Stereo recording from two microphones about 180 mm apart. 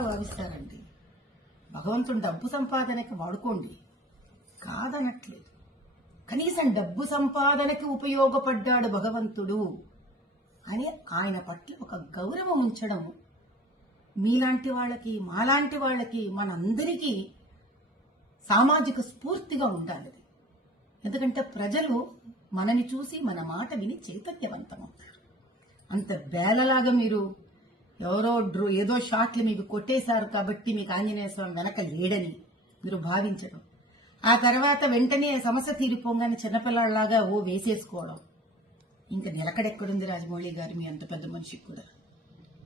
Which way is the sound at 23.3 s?
25° left (ahead or behind).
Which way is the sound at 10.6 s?
20° left (ahead or behind).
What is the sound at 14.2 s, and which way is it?
Speech, 20° left (ahead or behind).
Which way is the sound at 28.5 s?
25° left (ahead or behind).